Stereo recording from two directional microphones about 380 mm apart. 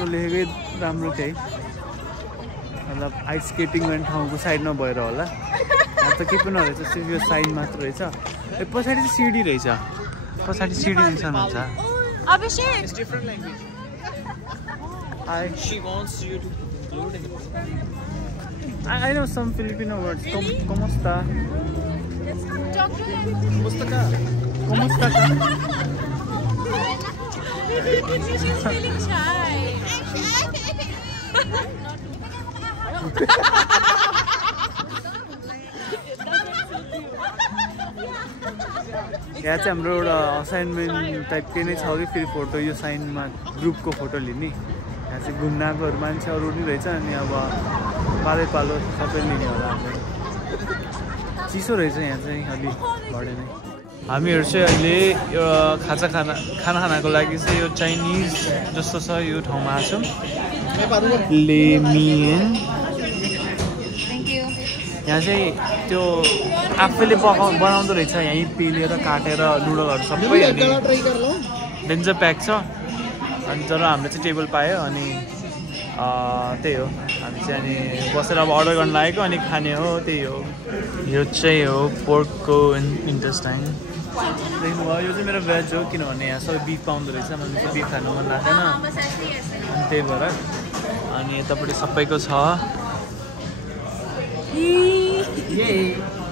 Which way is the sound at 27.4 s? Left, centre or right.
Centre.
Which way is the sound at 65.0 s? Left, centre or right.
Centre.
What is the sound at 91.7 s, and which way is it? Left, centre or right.
A man's voice, centre.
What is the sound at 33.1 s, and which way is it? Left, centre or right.
Snicker, centre.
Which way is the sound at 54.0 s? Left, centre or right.
Centre.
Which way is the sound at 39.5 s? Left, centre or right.
Centre.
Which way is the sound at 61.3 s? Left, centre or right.
Centre.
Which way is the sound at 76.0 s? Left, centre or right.
Centre.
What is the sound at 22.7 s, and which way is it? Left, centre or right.
Speech, left.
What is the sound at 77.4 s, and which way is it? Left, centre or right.
A man's voice, centre.